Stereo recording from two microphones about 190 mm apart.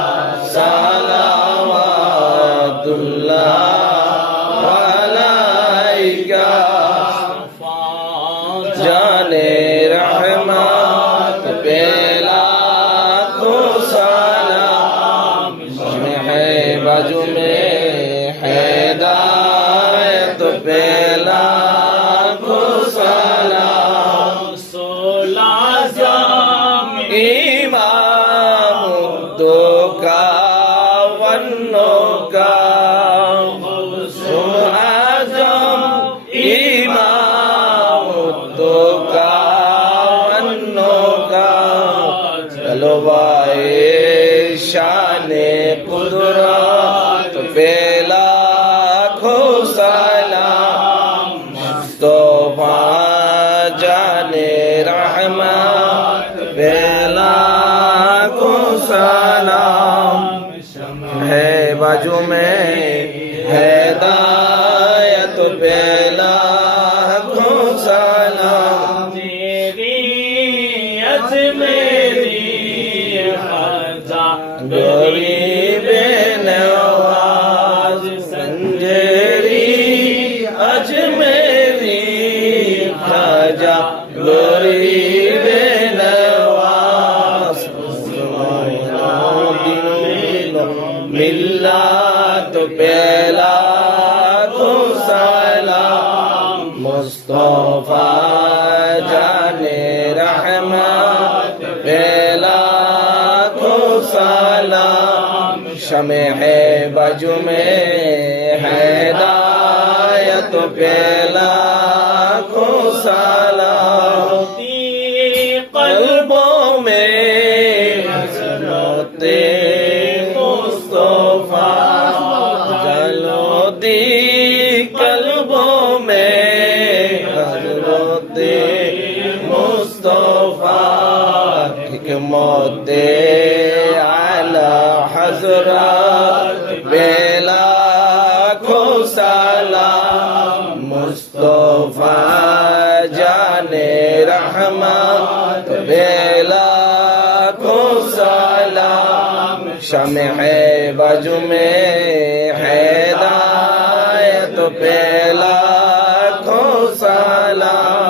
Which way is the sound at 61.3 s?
15° right (ahead or behind).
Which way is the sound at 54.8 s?
60° right (ahead or behind).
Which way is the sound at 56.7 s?
45° right (ahead or behind).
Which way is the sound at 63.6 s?
65° right (ahead or behind).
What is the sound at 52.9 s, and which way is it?
Chant, 60° right (ahead or behind).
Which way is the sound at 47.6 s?
65° right (ahead or behind).